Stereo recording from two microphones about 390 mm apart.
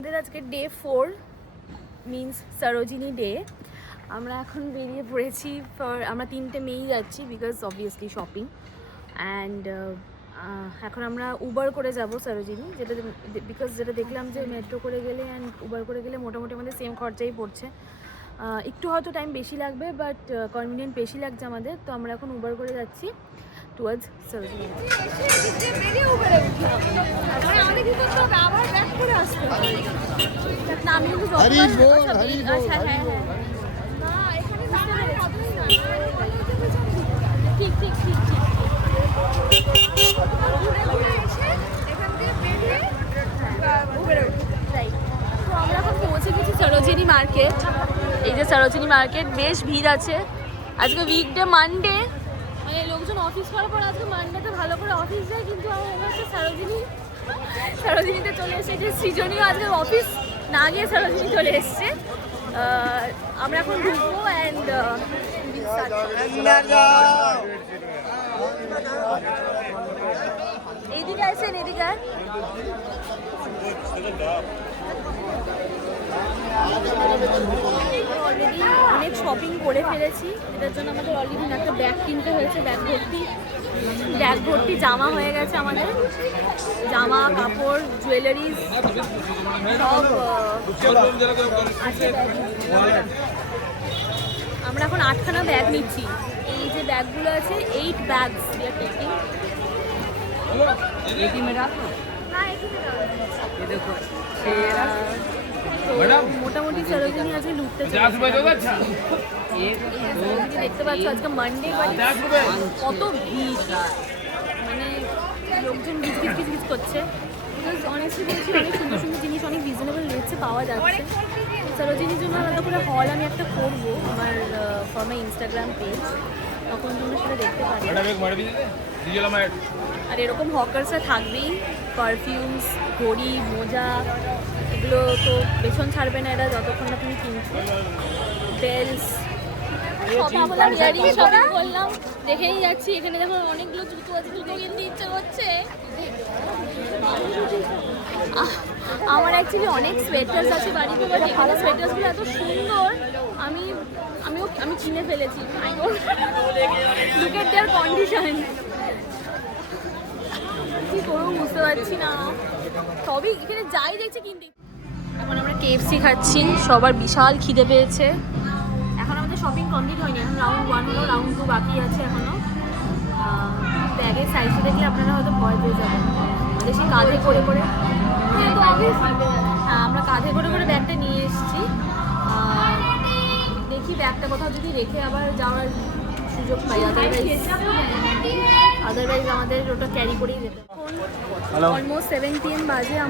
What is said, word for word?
আমাদের আজকে day four means Sarojini day. আমরা এখন বেরিয়ে পড়েছি ফর আমরা তিনটে মেয়েই যাচ্ছি বিকজ অবভিয়াসলি শপিং। অ্যান্ড এখন আমরা উবার করে যাব সরোজিনী, যেটা বিকজ যেটা দেখলাম যে মেট্রো করে গেলে অ্যান্ড উবার করে গেলে মোটামুটি আমাদের সেম খরচাই পড়ছে, একটু হয়তো টাইম বেশি লাগবে বাট কনভিনিয়েন্ট বেশি লাগছে আমাদের। তো আমরা এখন উবার করে যাচ্ছি টুয়ার্ডস সরোজিনী। না আমি কিন্তু ঠিক ঠিক ঠিক ঠিক তো আমরা এখন পৌঁছে গেছি সরোজিনী মার্কেট। এই যে সরোজিনী মার্কেট, বেশ ভিড় আছে আজকে, উইকডে মানডে, মানে লোকজন অফিস করার পর আজকে মানডেতে ভালো করে অফিস যায়। কিন্তু আমরা হচ্ছে সরোজিনী সরোজিনীতে চলে এসেছে, যে সৃজনীয় আজকে অফিস না গিয়ে সরোজিনী চলে এসছে। আমরা এখন ঢুকবো অ্যান্ড এইদিকে আসেন, এদিকে অলরেডি অনেক শপিং করে ফেলেছি, এটার জন্য আমাদের অলরেডি একটা ব্যাগ কিনতে হয়েছে। ব্যাগ ভর্তি ব্যাগ ভর্তি জামা হয়ে গেছে আমাদের, জামা কাপড় জুয়েলারিজ সব আছে। আমরা এখন আটখানা ব্যাগ নিচ্ছি। এই যে ব্যাগগুলো আছে, eight bags we are taking. এটি মেরা হ্যাঁ এটি মেরা ये देखो ম্যাডাম মোটামুটি সরোজিনী আছে লুটতে চলেছে। দেখতে পাচ্ছ আজকে মানডে, কত ভিড়, মানে লোকজন গিজগিজ গিজগিজ করছে। বিকজ অনেস্টলি বলছি অনেক সুন্দর সুন্দর জিনিস অনেক রিজনেবল রেটসে পাওয়া যাচ্ছে। সরোজিনীর জন্য আলাদা করে হল আমি একটা করবো আমার ফর মাই ইনস্টাগ্রাম পেজ, তখন তোমরা সেটা দেখতে পারবে। আর এরকম হকার্সরা থাকবেই, পারফিউমস ঘড়ি মোজা এগুলো তো পেছন ছাড়বে না এরা যতক্ষণ না তুমি কিনছো। বেলস শপিং করলাম, দেখেই যাচ্ছি। এখানে দেখো অনেকগুলো জুতো আছে, জুতো কিনতে ইচ্ছে করছে। আমার অ্যাকচুয়ালি অনেক সোয়েটার্স আছে বাড়িতে, বাট এখানে সোয়েটার্সগুলো এত সুন্দর আমি আমিও আমি কিনে ফেলেছি। লুক এট দেয়ার কন্ডিশন, কি করবো বুঝতে পারছি না। সবই এখানে যাই দেখছি কিনতে। এখন আমরা কেএফসি খাচ্ছি, সবার বিশাল খিদে পেয়েছে। এখন আমাদের শপিং কমপ্লিট হয়নি, এখন রাউন্ড ওয়ান হলো, রাউন্ড টু বাকি আছে এখনও। ব্যাগের সাইজটা দেখলে আপনারা হয়তো ভয় পেয়ে যাবেন। বেশি কাঁধে করে করে হ্যাঁ আমরা কাঁধে করে করে ব্যাগটা নিয়ে এসেছি। দেখি ব্যাগটা কোথাও যদি রেখে আবার যাওয়ার সুযোগ পাই, আদারওয়াইজ আদারওয়াইজ আমাদের ওটা ক্যারি করেই যেতে। অলমোস্ট সেভেন পি এম বাজে।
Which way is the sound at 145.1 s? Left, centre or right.
Centre.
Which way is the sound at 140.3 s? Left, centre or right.
Centre.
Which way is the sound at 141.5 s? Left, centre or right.
Centre.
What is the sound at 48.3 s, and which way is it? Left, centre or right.
A woman's voice, centre.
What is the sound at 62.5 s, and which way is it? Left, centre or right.
A woman's voice, centre.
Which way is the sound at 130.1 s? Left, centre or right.
Centre.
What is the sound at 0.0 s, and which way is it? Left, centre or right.
A woman's voice, centre.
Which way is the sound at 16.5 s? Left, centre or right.
Centre.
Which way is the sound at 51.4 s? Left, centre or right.
Centre.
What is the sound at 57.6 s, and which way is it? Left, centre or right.
A woman's voice, centre.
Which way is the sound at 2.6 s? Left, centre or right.
Centre.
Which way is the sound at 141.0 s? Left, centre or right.
Right.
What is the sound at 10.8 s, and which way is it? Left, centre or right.
A woman's voice, centre.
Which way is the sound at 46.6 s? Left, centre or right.
Centre.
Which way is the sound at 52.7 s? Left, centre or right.
Centre.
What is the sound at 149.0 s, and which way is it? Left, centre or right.
Speech, centre.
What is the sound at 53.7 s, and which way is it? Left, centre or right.
Speech, centre.